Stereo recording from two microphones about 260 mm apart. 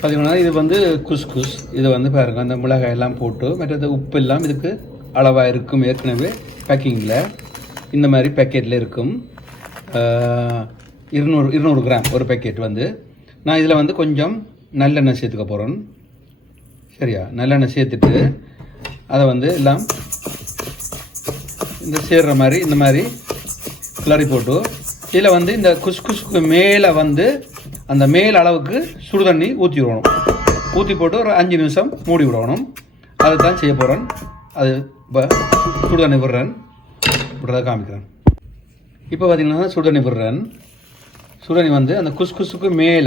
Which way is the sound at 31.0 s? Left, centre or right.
Centre.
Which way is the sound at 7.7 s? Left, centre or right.
Centre.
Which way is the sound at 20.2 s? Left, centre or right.
Centre.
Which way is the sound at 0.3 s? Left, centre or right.
Centre.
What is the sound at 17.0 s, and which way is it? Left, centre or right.
A man's voice, centre.